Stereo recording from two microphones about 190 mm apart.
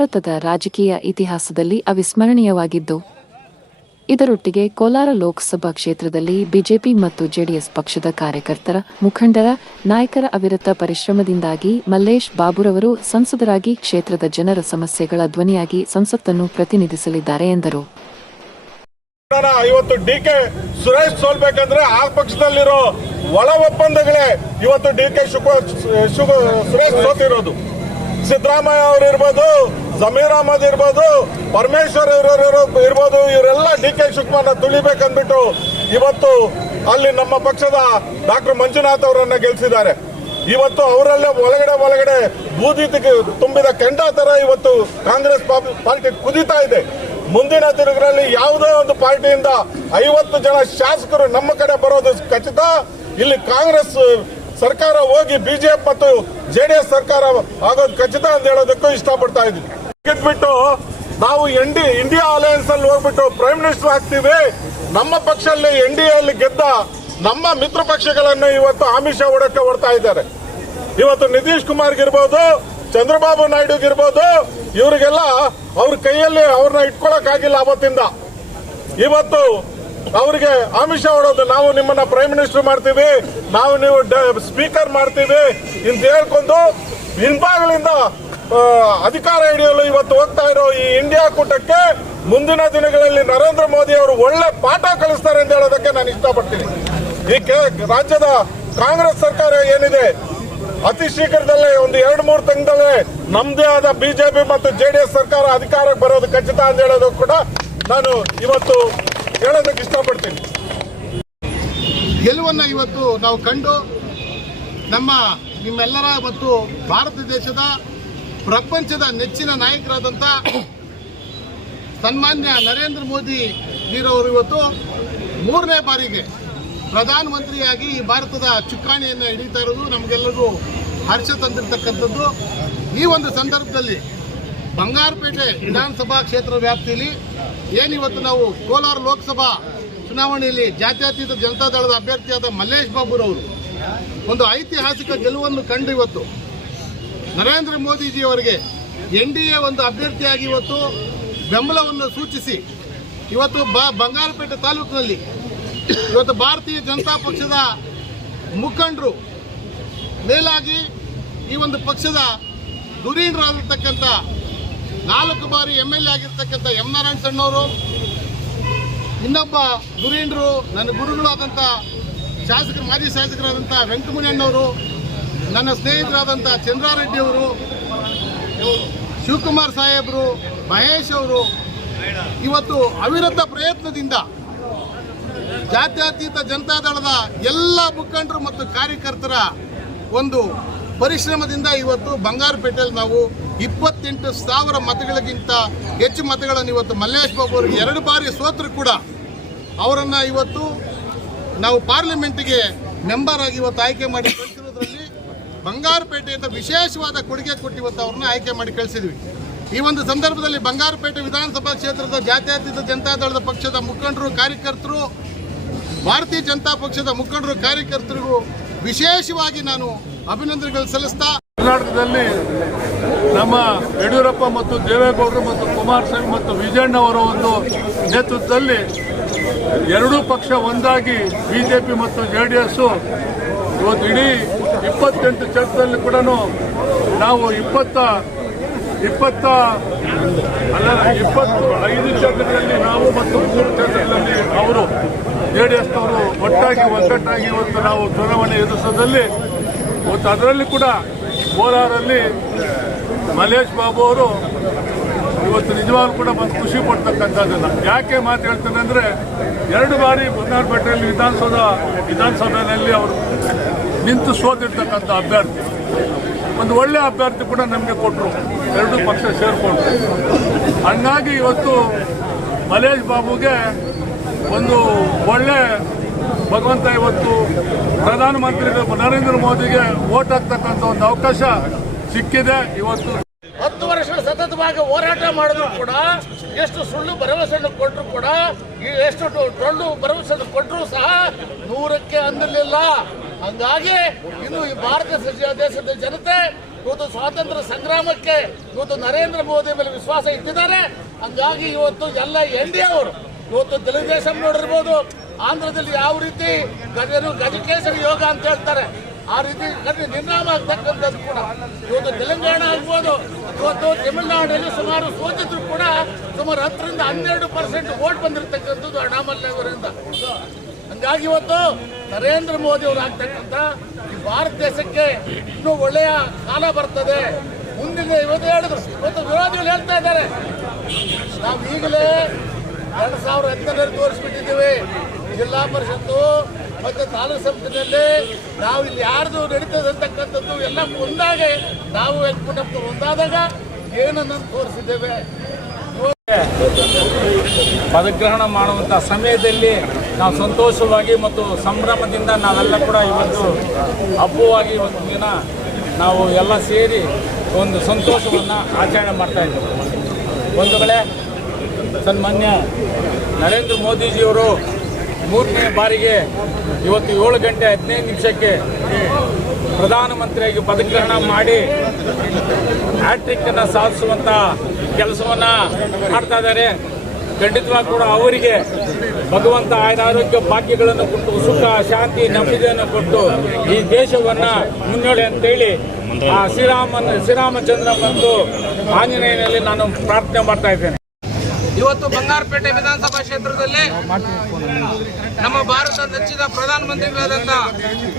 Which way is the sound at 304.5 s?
25° left (ahead or behind).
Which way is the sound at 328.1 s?
25° left (ahead or behind).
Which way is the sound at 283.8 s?
20° left (ahead or behind).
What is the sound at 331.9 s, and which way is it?
Speech, 25° left (ahead or behind).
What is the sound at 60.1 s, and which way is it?
A man's voice, 10° left (ahead or behind).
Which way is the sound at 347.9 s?
20° left (ahead or behind).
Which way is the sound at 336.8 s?
25° left (ahead or behind).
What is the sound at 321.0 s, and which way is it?
Speech, 25° left (ahead or behind).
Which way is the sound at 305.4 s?
30° left (ahead or behind).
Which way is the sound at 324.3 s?
25° left (ahead or behind).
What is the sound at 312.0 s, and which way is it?
Speech, 30° left (ahead or behind).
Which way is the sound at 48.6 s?
15° left (ahead or behind).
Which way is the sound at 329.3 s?
25° left (ahead or behind).